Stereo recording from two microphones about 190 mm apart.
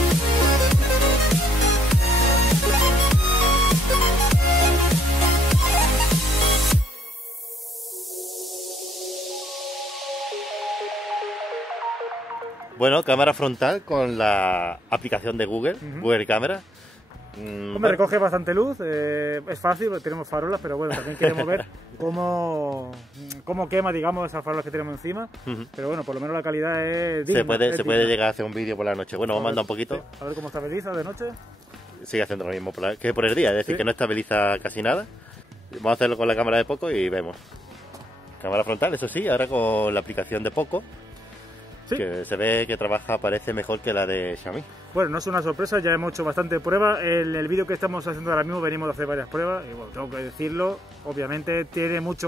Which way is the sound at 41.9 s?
10° left (ahead or behind).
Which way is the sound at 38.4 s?
10° left (ahead or behind).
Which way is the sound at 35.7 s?
5° left (ahead or behind).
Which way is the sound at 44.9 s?
15° right (ahead or behind).